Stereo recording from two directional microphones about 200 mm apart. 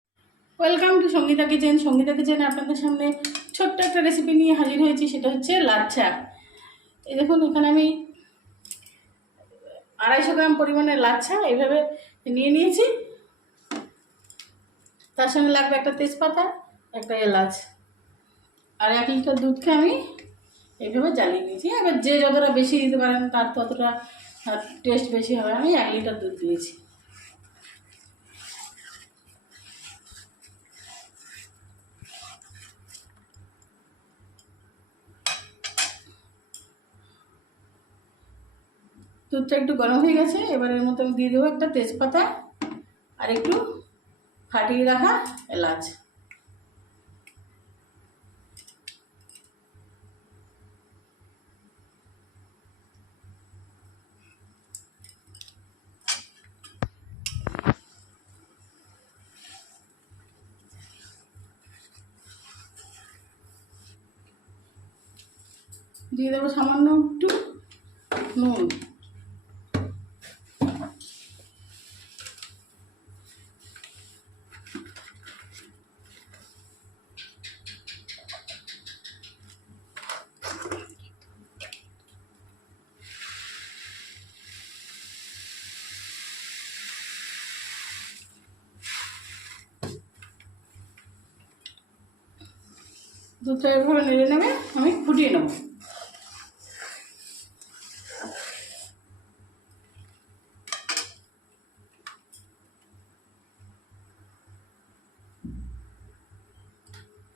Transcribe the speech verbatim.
Welcome to Sangeeta kitchen. Sangeeta কিচেনে আপনাদের সামনে ছোট্ট একটা রেসিপি নিয়ে হাজির হয়েছি, সেটা হচ্ছে লাচ্ছা। এই দেখুন, এখানে আমি আড়াইশো গ্রাম পরিমাণের লাচ্ছা এইভাবে নিয়ে নিয়েছি। তার সঙ্গে লাগবে একটা তেজপাতা, একটা এলাচ, আর এক লিটার দুধকে আমি এইভাবে জ্বালিয়ে নিয়েছি। এবার যে যতটা বেশি দিতে পারেন তার ততটা টেস্ট বেশি হবে। আমি এক লিটার দুধ দিয়েছি। দুধটা একটু গরম হয়ে গেছে, এবার এর মধ্যে আমি দিয়ে দেবো একটা তেজপাতা আর একটু ফাটিয়ে রাখা এলাচ। দিয়ে দেবো সামান্য একটু নুন। দুধটা এভাবে নেড়ে নেবে, আমি ফুটিয়ে নেব।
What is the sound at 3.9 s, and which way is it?
A woman's voice, 35° right (ahead or behind).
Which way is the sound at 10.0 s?
45° right (ahead or behind).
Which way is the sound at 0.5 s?
45° right (ahead or behind).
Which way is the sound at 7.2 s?
30° right (ahead or behind).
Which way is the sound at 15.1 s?
45° right (ahead or behind).